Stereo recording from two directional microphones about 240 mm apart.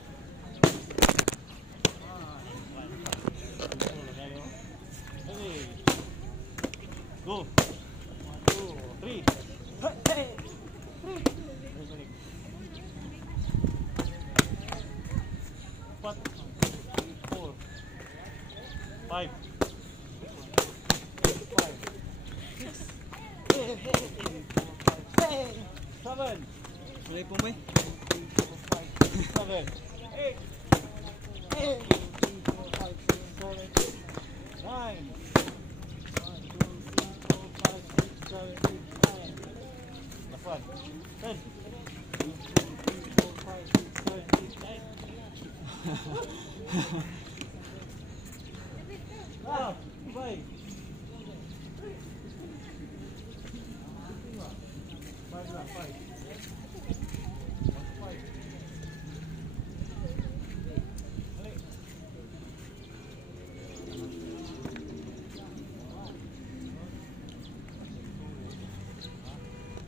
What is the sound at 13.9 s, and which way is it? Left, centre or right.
Chop, centre.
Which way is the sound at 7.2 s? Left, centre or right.
Centre.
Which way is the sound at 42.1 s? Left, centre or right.
Centre.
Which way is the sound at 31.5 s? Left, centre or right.
Centre.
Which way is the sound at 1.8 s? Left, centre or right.
Left.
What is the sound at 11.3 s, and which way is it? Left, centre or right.
Chop, centre.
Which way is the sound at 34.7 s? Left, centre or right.
Centre.